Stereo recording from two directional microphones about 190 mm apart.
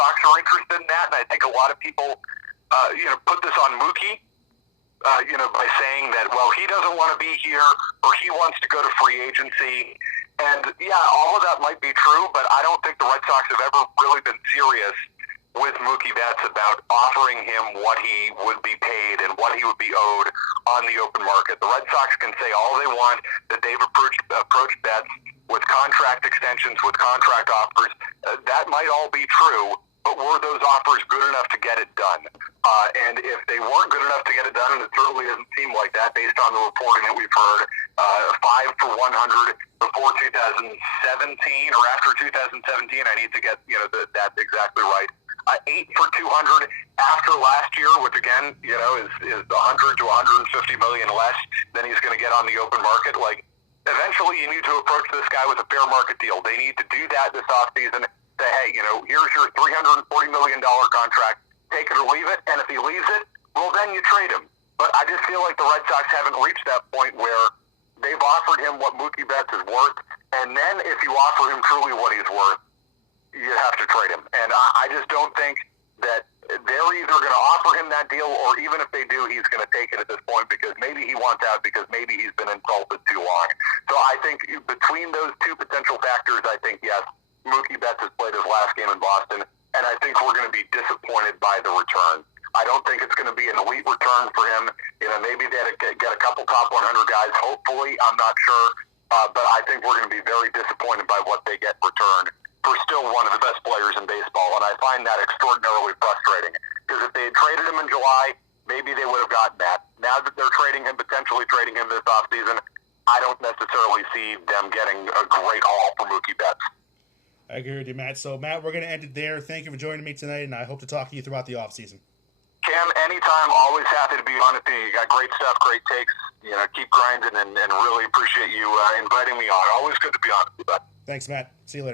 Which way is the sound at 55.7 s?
45° left (ahead or behind).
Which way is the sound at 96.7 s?
45° left (ahead or behind).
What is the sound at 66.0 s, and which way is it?
Speech, 30° left (ahead or behind).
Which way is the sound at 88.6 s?
45° left (ahead or behind).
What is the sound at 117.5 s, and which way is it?
Speech, 10° right (ahead or behind).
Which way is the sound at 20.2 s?
45° left (ahead or behind).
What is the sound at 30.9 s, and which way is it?
Speech, 45° left (ahead or behind).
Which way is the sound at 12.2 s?
30° left (ahead or behind).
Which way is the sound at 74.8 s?
40° left (ahead or behind).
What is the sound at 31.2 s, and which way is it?
Speech, 30° left (ahead or behind).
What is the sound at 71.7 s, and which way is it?
Speech, 45° left (ahead or behind).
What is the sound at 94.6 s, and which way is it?
Radio, 40° left (ahead or behind).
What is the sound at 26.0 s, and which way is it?
Speech, 40° left (ahead or behind).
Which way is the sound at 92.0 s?
30° left (ahead or behind).